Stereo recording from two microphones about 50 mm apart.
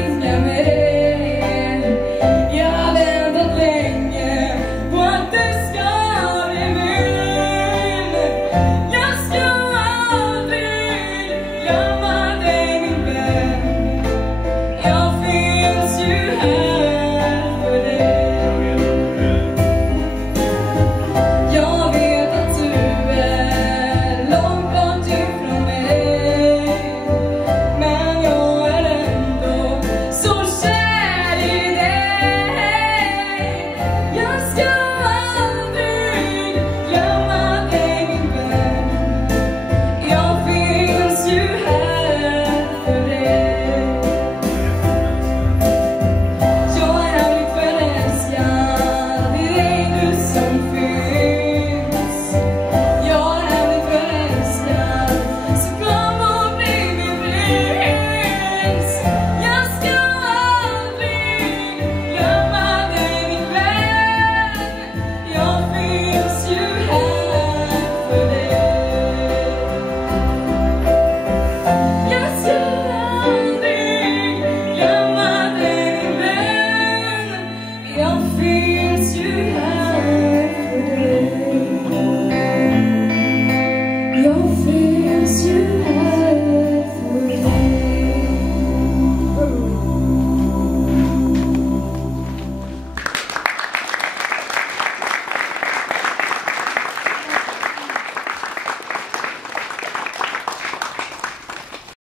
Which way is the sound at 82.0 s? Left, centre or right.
Right.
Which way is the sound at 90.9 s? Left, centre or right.
Centre.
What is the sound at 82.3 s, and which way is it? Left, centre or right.
Music, centre.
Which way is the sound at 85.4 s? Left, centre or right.
Centre.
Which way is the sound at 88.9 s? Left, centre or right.
Centre.